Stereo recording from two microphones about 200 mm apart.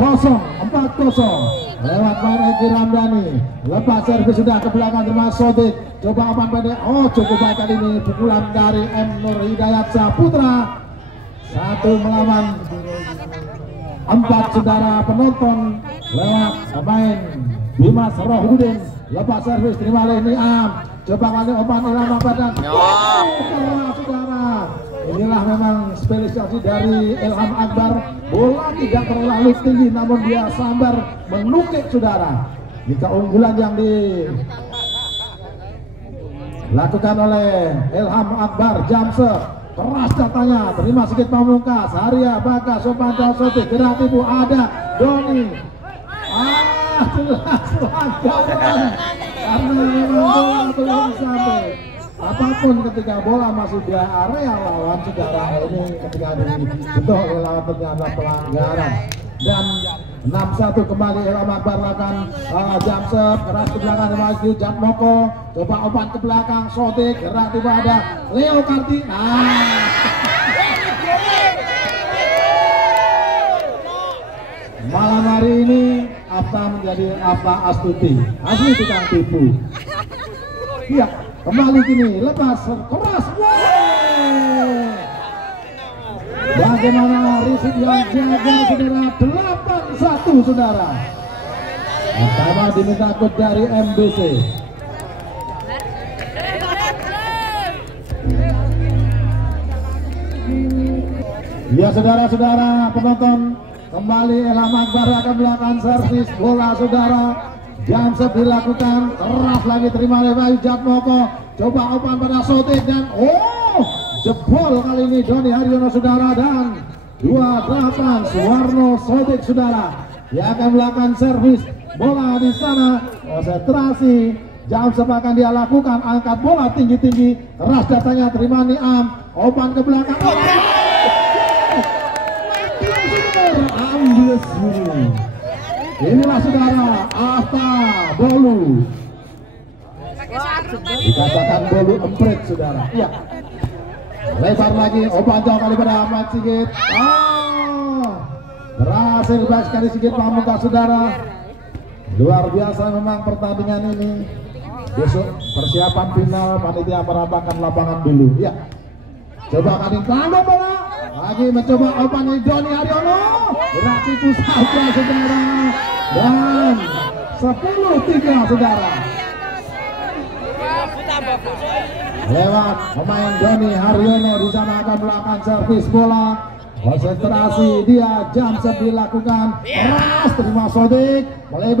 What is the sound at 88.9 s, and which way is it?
A man's voice, 50° left (ahead or behind).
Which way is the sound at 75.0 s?
50° left (ahead or behind).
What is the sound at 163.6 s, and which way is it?
Speech, 50° right (ahead or behind).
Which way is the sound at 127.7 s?
50° left (ahead or behind).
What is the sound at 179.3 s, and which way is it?
Speech, 40° left (ahead or behind).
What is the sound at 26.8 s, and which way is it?
A man's voice, 50° left (ahead or behind).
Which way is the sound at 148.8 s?
50° left (ahead or behind).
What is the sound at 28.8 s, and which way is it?
Speech, 55° right (ahead or behind).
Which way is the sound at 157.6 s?
45° left (ahead or behind).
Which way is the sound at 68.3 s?
50° left (ahead or behind).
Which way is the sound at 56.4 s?
50° right (ahead or behind).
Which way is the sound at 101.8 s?
45° left (ahead or behind).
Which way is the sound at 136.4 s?
50° left (ahead or behind).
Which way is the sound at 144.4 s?
50° left (ahead or behind).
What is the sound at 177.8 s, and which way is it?
Speech, 50° left (ahead or behind).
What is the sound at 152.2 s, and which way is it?
A man's voice, 50° left (ahead or behind).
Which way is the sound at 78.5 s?
50° right (ahead or behind).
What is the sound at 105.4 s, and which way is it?
A man's voice, 50° left (ahead or behind).